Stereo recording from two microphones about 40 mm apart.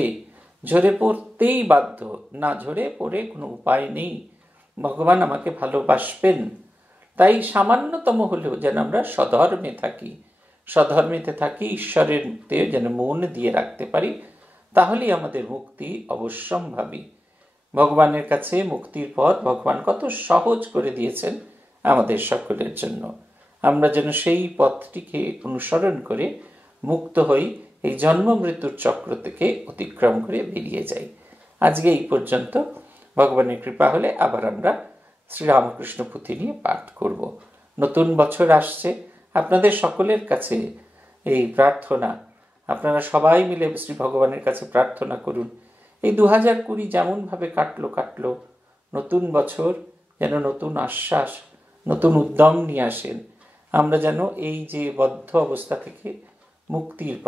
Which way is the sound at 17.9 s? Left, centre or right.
Right.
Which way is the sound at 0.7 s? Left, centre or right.
Right.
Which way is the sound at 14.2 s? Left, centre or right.
Right.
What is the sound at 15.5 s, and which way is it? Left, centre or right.
Speech, right.